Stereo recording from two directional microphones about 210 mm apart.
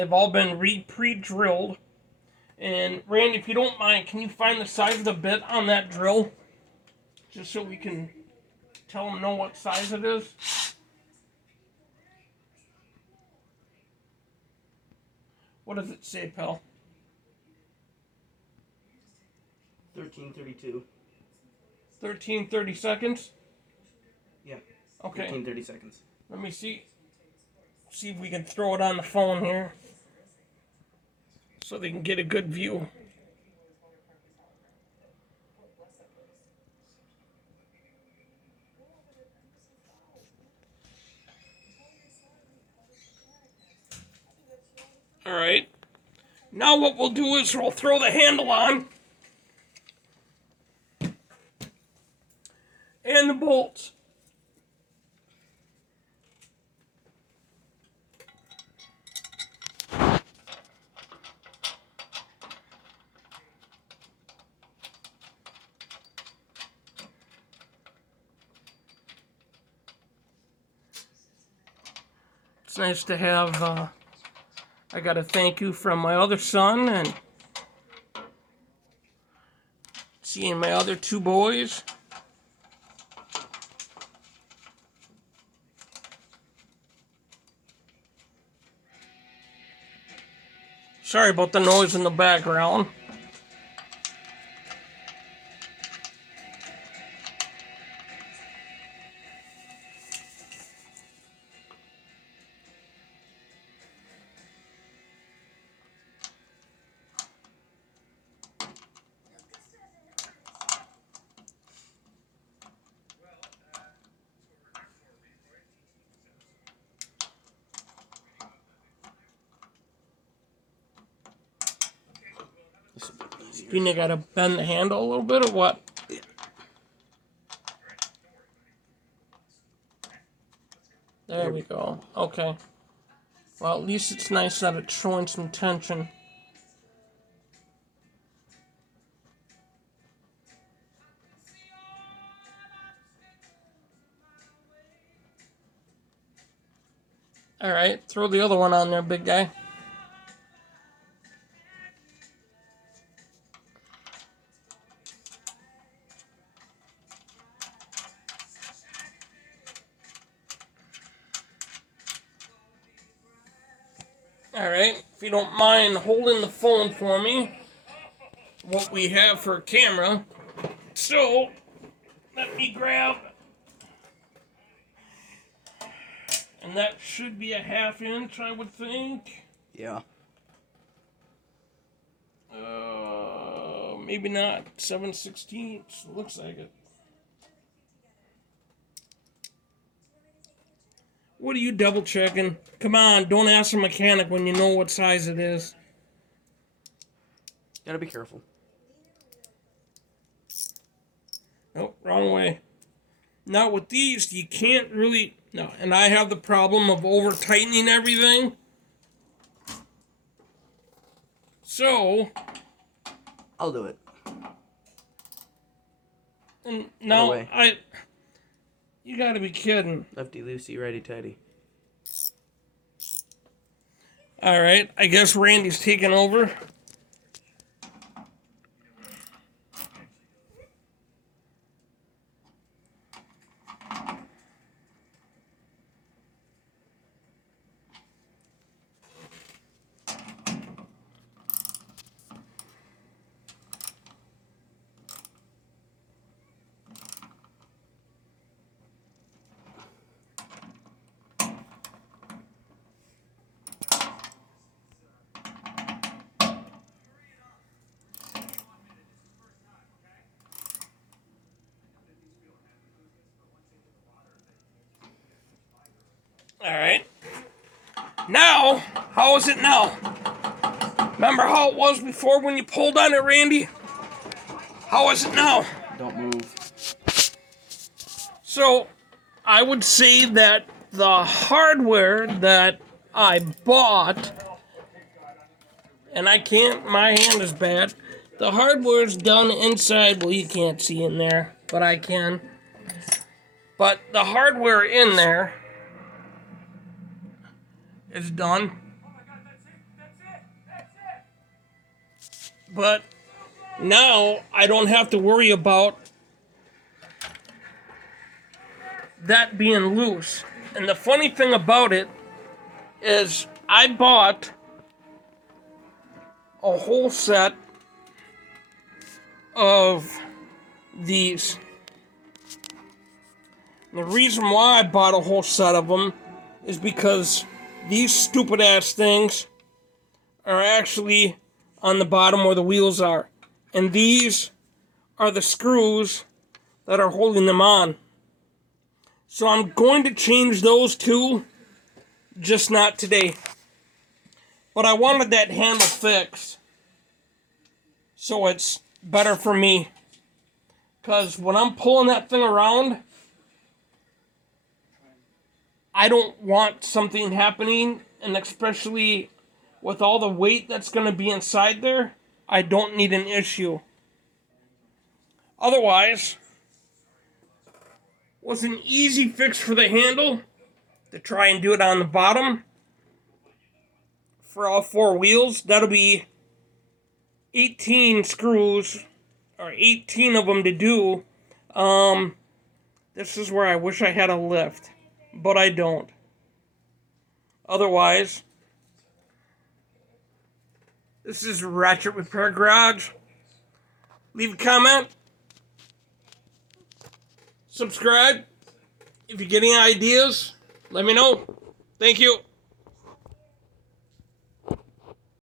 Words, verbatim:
They've all been re pre-drilled. And Randy, if you don't mind, can you find the size of the bit on that drill? Just so we can tell them know what size it is. What does it say, pal? thirteen thirty-two. thirteen thirty seconds? Yeah. Okay. thirteen thirty seconds. Let me see. See if we can throw it on the phone here. So they can get a good view. All right. Now what we'll do is we'll throw the handle on. And the bolts. It's nice to have, uh, I got a thank you from my other son and seeing my other two boys. Sorry about the noise in the background. Do you think I gotta bend the handle a little bit or what? Yeah. There we go. Okay. Well, at least it's nice that it's showing some tension. Alright, throw the other one on there, big guy. Alright, if you don't mind holding the phone for me, what we have for a camera. So, let me grab, and that should be a half inch, I would think. Yeah. Uh, maybe not, seven sixteenths, looks like it. What are you double checking? Come on, don't ask a mechanic when you know what size it is. Gotta be careful. Nope, wrong way. Now with these, you can't really... No, and I have the problem of over-tightening everything. So... I'll do it. No, I... You gotta be kidding. Lefty loosey, righty tighty. Alright, I guess Randy's taking over. Alright. Now, how is it now? Remember how it was before when you pulled on it, Randy? How is it now? Don't move. So, I would say that the hardware that I bought, and I can't, my hand is bad, the hardware's done inside, well, you can't see in there, but I can. But the hardware in there is done. Oh my God, that's it, that's it, that's it. But now I don't have to worry about that being loose. And the funny thing about it is I bought a whole set of these. And the reason why I bought a whole set of them is because these stupid ass things are actually on the bottom where the wheels are. And these are the screws that are holding them on. So I'm going to change those too, just not today. But I wanted that handle fixed so it's better for me. Because when I'm pulling that thing around, I don't want something happening, and especially with all the weight that's going to be inside there, I don't need an issue. Otherwise, it was an easy fix for the handle to try and do it on the bottom for all four wheels. That'll be eighteen screws, or eighteen of them to do. Um, this is where I wish I had a lift. But I don't. Otherwise, this is Ratchet Repair Garage. Leave a comment. Subscribe. If you get any ideas, let me know. Thank you.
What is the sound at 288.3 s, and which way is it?
Speech, 35° right (ahead or behind).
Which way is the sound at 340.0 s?
30° left (ahead or behind).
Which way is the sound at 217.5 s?
50° left (ahead or behind).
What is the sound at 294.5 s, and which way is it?
Speech, 5° left (ahead or behind).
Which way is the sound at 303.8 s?
35° right (ahead or behind).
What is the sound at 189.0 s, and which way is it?
Typing, 40° left (ahead or behind).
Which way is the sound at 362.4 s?
10° right (ahead or behind).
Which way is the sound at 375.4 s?
15° right (ahead or behind).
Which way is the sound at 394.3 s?
10° right (ahead or behind).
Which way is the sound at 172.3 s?
40° left (ahead or behind).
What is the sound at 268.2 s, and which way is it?
Speech, 5° left (ahead or behind).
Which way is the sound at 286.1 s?
25° right (ahead or behind).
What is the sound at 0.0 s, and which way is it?
Speech, 15° left (ahead or behind).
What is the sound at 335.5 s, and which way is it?
Speech, 10° left (ahead or behind).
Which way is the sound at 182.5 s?
45° left (ahead or behind).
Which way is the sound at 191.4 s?
50° left (ahead or behind).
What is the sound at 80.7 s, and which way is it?
Speech, 5° right (ahead or behind).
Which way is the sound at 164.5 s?
10° right (ahead or behind).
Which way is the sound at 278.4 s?
10° right (ahead or behind).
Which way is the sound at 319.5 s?
10° left (ahead or behind).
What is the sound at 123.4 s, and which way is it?
Speech, 20° right (ahead or behind).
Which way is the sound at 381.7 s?
5° right (ahead or behind).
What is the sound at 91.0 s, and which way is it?
Speech, centre (ahead or behind).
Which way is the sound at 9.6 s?
10° left (ahead or behind).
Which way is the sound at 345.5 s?
15° right (ahead or behind).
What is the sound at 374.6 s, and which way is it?
A man's voice, 10° right (ahead or behind).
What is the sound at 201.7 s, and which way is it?
Speech, 55° left (ahead or behind).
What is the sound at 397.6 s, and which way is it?
Speech, 25° right (ahead or behind).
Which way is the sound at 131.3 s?
25° right (ahead or behind).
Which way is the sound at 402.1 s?
35° right (ahead or behind).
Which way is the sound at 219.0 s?
45° left (ahead or behind).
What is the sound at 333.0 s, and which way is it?
Speech, 15° left (ahead or behind).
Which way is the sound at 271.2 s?
5° right (ahead or behind).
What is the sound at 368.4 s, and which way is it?
A man's voice, 15° right (ahead or behind).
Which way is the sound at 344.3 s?
15° right (ahead or behind).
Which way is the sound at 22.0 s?
5° left (ahead or behind).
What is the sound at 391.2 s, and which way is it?
Speech, 15° right (ahead or behind).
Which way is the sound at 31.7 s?
Centre (ahead or behind).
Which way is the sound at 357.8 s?
15° right (ahead or behind).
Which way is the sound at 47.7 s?
5° left (ahead or behind).